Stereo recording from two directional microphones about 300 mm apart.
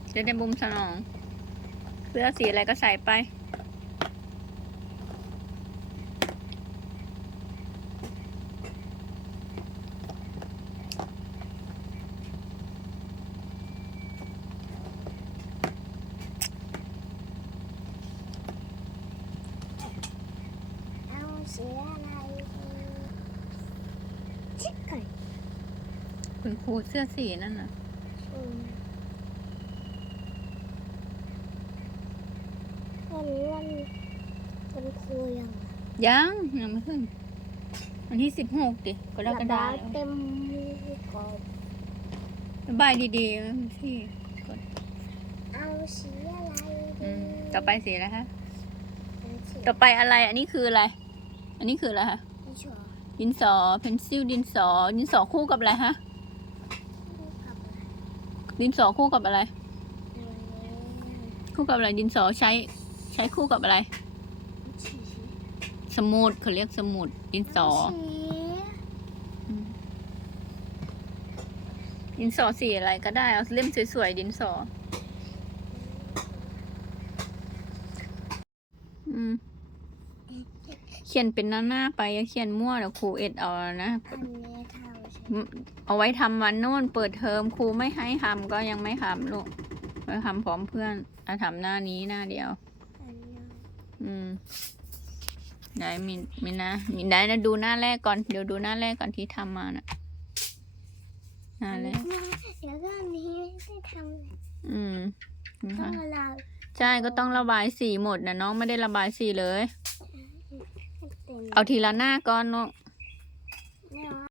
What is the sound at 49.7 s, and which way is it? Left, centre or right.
A woman's voice, centre.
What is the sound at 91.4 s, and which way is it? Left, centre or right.
Speech, left.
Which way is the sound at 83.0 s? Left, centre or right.
Centre.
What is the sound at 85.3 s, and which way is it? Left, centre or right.
Speech, centre.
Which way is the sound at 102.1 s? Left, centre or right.
Centre.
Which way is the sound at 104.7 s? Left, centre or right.
Centre.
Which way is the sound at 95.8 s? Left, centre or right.
Centre.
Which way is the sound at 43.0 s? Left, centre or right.
Centre.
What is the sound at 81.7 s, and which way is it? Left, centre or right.
Speech, left.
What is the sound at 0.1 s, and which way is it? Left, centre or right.
Speech, centre.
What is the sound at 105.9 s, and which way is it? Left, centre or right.
Speech, left.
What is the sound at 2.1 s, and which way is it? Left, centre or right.
Speech, centre.